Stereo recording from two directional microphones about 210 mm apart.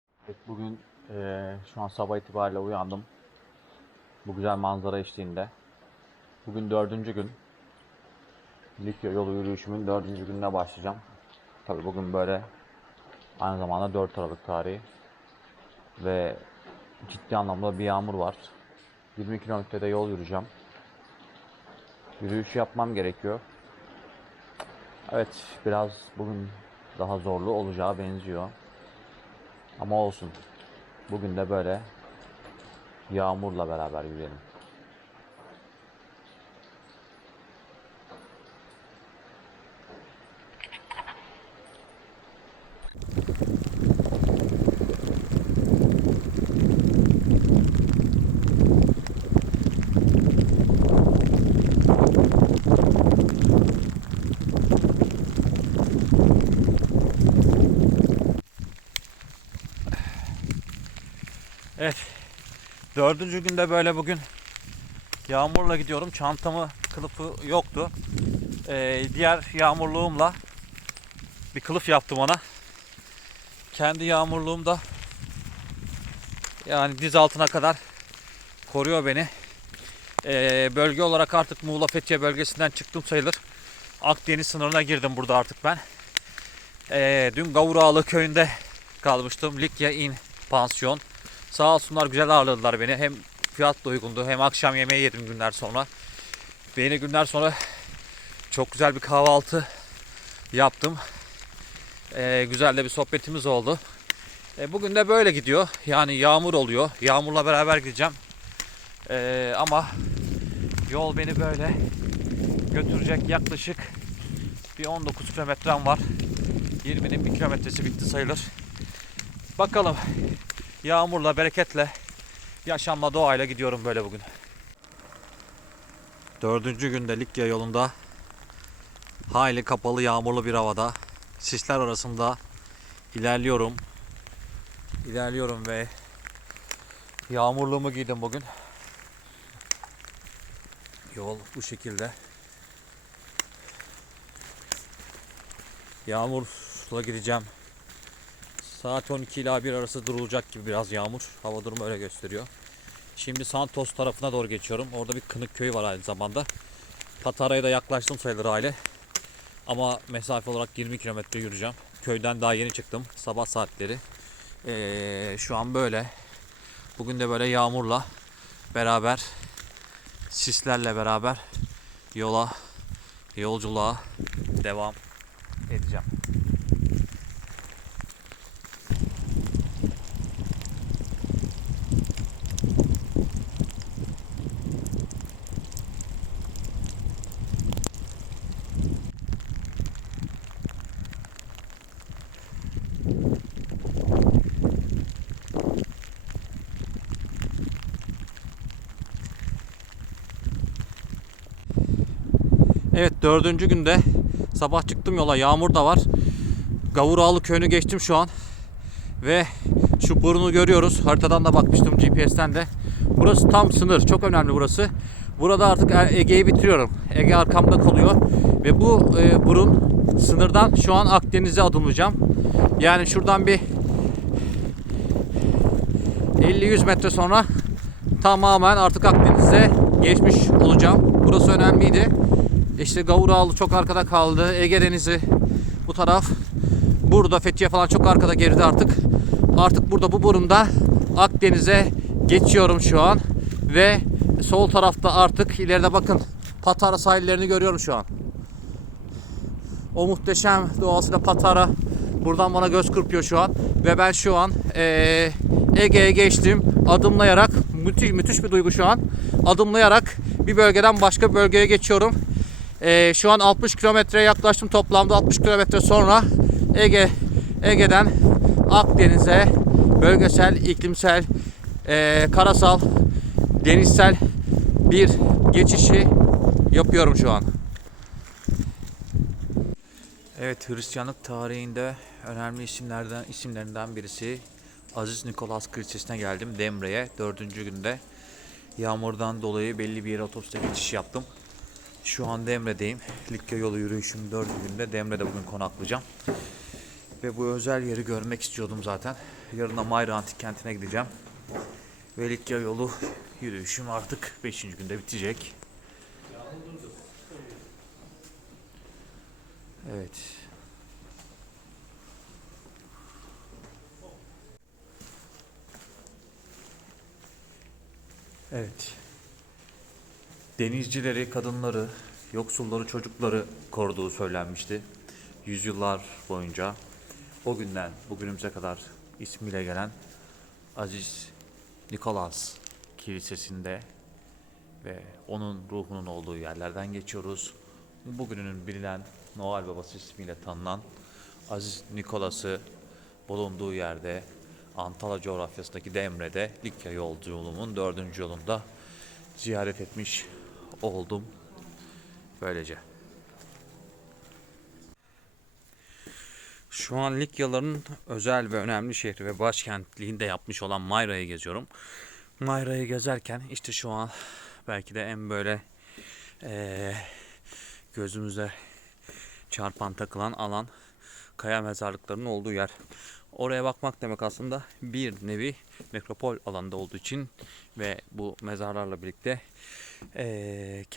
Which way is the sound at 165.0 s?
15° left (ahead or behind).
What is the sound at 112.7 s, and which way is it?
Speech, 10° right (ahead or behind).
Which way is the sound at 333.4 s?
5° right (ahead or behind).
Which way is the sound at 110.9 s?
15° right (ahead or behind).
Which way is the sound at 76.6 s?
20° right (ahead or behind).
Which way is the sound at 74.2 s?
5° left (ahead or behind).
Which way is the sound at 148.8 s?
20° left (ahead or behind).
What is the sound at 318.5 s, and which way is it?
A man's voice, 5° left (ahead or behind).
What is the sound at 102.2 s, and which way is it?
Speech, 15° right (ahead or behind).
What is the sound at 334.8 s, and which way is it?
Speech, 5° right (ahead or behind).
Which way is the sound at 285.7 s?
Centre (ahead or behind).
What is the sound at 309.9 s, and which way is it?
Speech, 5° right (ahead or behind).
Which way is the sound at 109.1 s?
20° right (ahead or behind).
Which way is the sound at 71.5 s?
10° left (ahead or behind).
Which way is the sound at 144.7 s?
30° right (ahead or behind).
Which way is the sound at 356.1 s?
Centre (ahead or behind).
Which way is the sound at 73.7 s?
25° left (ahead or behind).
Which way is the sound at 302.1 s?
5° right (ahead or behind).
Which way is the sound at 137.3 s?
5° left (ahead or behind).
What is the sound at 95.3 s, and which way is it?
Speech, 15° right (ahead or behind).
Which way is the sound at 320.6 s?
10° left (ahead or behind).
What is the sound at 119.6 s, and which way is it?
Speech, 10° right (ahead or behind).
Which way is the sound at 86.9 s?
10° right (ahead or behind).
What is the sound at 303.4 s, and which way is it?
Speech, centre (ahead or behind).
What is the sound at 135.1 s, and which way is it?
Speech, 15° left (ahead or behind).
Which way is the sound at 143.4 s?
45° right (ahead or behind).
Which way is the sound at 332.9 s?
5° right (ahead or behind).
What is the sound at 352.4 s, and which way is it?
Speech, 10° left (ahead or behind).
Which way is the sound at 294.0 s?
15° left (ahead or behind).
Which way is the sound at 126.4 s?
Centre (ahead or behind).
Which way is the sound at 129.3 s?
Centre (ahead or behind).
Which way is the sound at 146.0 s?
20° left (ahead or behind).